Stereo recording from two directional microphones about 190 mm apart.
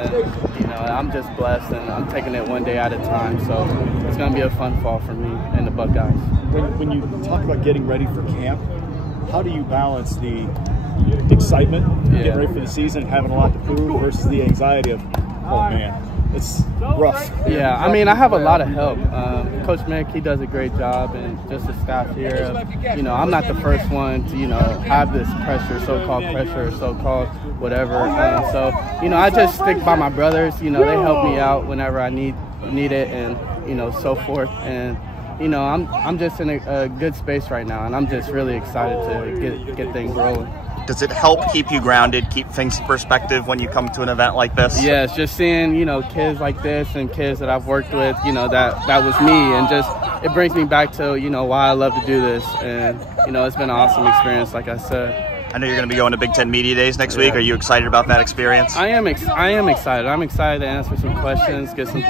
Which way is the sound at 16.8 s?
Centre (ahead or behind).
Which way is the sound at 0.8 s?
Centre (ahead or behind).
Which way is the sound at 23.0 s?
Centre (ahead or behind).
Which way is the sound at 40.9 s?
5° left (ahead or behind).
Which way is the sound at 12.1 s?
Centre (ahead or behind).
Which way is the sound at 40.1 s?
20° right (ahead or behind).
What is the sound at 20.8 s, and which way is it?
Speech, 5° right (ahead or behind).